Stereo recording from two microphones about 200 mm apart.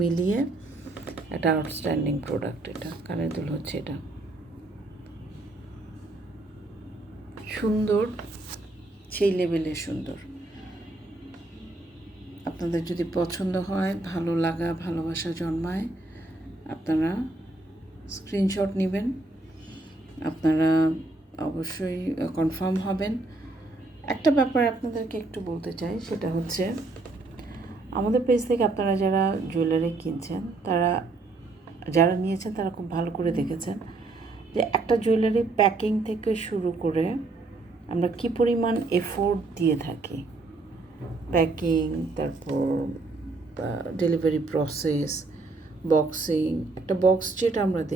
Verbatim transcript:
মিলিয়ে একটা outstanding product. এটা কানের দুল হচ্ছে এটা, সুন্দর, সেই লেভেলের সুন্দর। আপনাদের যদি পছন্দ হয়, ভালো লাগা ভালোবাসা জন্মায়, আপনারা স্ক্রিনশট নেবেন, আপনারা অবশ্যই কনফার্ম হবেন। একটা ব্যাপার আপনাদেরকে একটু বলতে চাই, সেটা হচ্ছে আমাদের পেজ থেকে আপনারা যারা জুয়েলারি কিনছেন, তারা যারা নিয়েছেন তারা খুব ভালো করে দেখেছেন যে একটা জুয়েলারি প্যাকিং থেকে শুরু করে আমরা কি পরিমাণ এফোর্ট দিয়ে থাকি। প্যাকিং, তারপর ডেলিভারি প্রসেস, বক্সিং, একটা বক্স যেটা আমরা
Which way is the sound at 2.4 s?
60° right (ahead or behind).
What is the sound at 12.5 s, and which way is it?
Speech, 20° left (ahead or behind).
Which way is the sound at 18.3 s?
15° left (ahead or behind).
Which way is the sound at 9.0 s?
10° left (ahead or behind).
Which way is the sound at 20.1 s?
20° left (ahead or behind).